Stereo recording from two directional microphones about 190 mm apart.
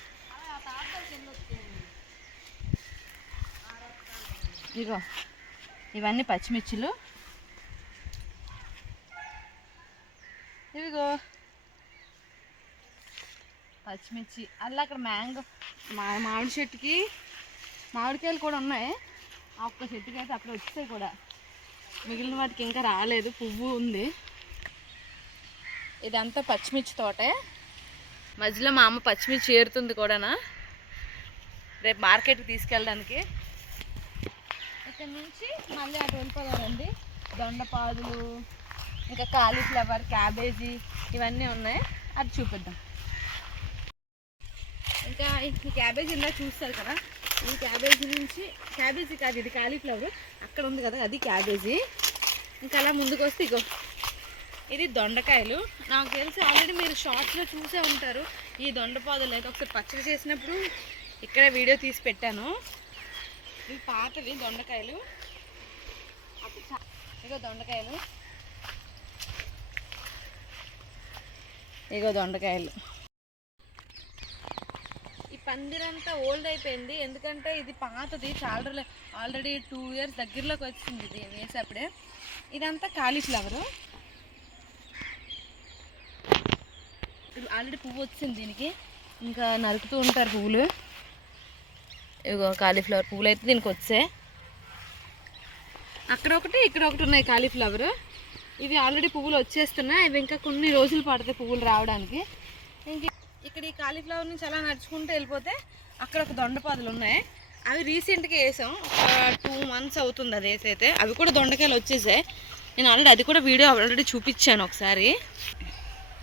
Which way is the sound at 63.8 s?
40° left (ahead or behind).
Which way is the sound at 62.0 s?
5° left (ahead or behind).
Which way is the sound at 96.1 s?
70° left (ahead or behind).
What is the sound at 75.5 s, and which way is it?
Speech, 45° right (ahead or behind).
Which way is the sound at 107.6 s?
70° left (ahead or behind).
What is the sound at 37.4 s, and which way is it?
Speech, 25° left (ahead or behind).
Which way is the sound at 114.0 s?
30° left (ahead or behind).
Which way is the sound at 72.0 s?
25° left (ahead or behind).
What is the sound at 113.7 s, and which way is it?
Speech, 15° left (ahead or behind).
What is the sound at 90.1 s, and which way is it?
Speech, 45° left (ahead or behind).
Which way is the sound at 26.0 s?
25° right (ahead or behind).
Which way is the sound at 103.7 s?
Centre (ahead or behind).